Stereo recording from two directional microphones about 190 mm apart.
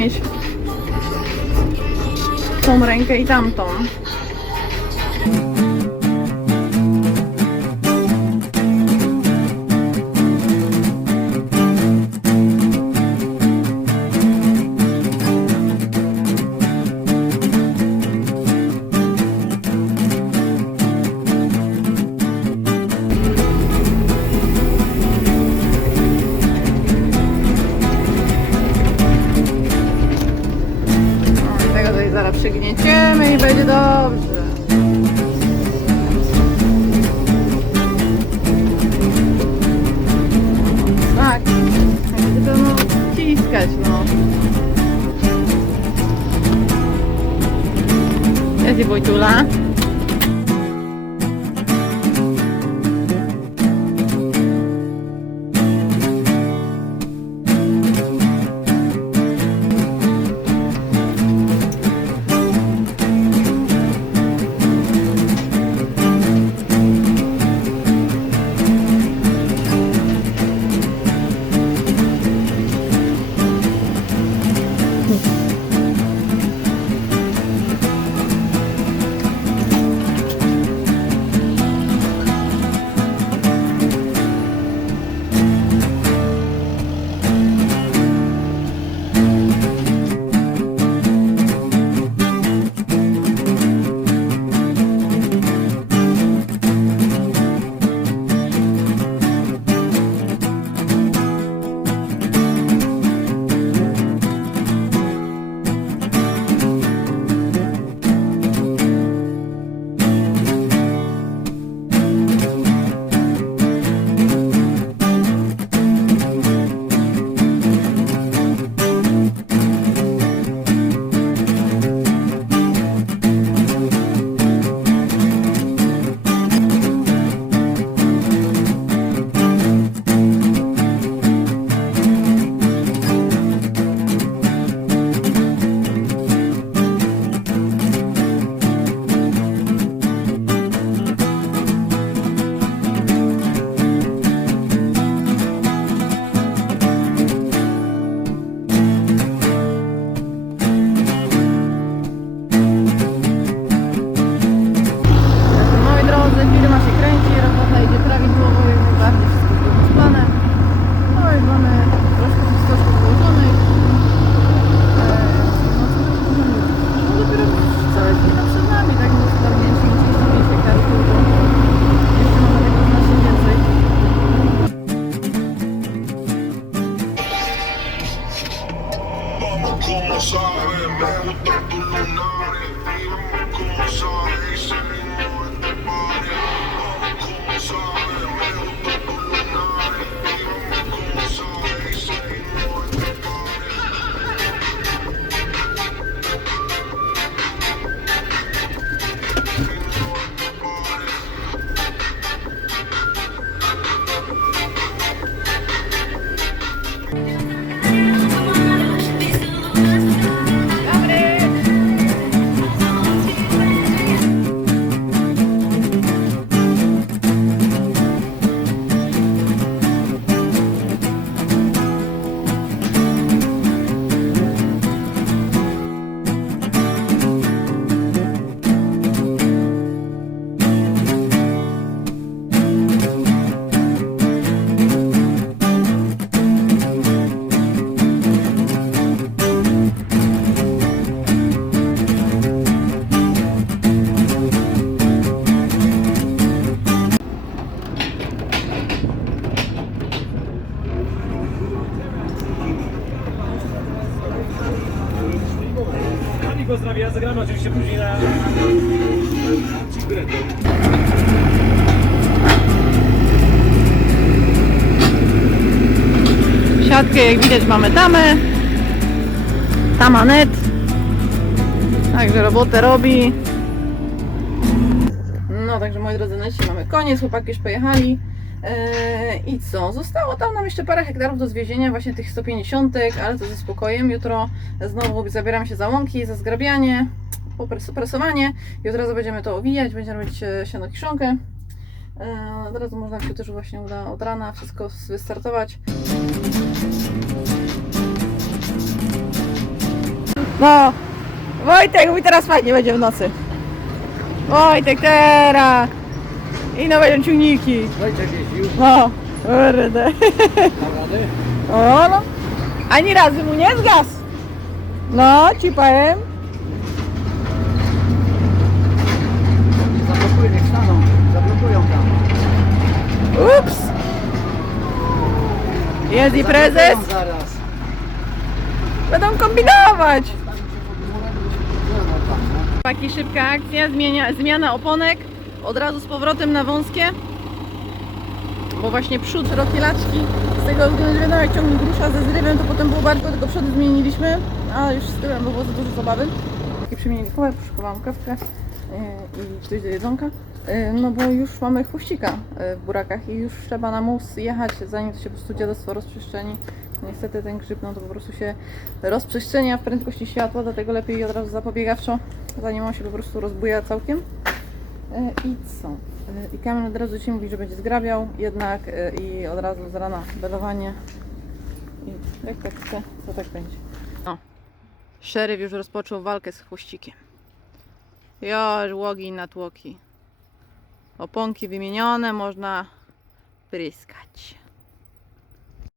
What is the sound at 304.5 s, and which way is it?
Speech, 10° right (ahead or behind).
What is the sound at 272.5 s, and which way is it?
A woman's voice, 15° right (ahead or behind).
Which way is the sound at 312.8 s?
5° right (ahead or behind).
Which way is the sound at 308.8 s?
30° right (ahead or behind).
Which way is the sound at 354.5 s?
5° right (ahead or behind).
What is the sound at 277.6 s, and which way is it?
A woman's voice, 20° right (ahead or behind).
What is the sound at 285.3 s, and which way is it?
Speech, 5° right (ahead or behind).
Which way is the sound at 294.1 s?
Centre (ahead or behind).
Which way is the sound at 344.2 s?
15° right (ahead or behind).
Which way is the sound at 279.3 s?
10° right (ahead or behind).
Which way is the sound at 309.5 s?
10° right (ahead or behind).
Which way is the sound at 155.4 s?
20° left (ahead or behind).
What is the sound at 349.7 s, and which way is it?
A woman's voice, 15° right (ahead or behind).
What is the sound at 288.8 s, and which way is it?
Speech, 5° right (ahead or behind).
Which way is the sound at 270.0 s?
10° right (ahead or behind).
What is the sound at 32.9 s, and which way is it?
Music, 15° left (ahead or behind).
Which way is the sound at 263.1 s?
40° right (ahead or behind).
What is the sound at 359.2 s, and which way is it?
A woman's voice, 20° right (ahead or behind).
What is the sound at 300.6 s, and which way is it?
Speech, 15° right (ahead or behind).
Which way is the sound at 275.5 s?
15° right (ahead or behind).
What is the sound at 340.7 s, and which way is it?
A woman's voice, 5° right (ahead or behind).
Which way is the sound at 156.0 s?
5° left (ahead or behind).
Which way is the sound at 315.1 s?
20° right (ahead or behind).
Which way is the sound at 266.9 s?
Centre (ahead or behind).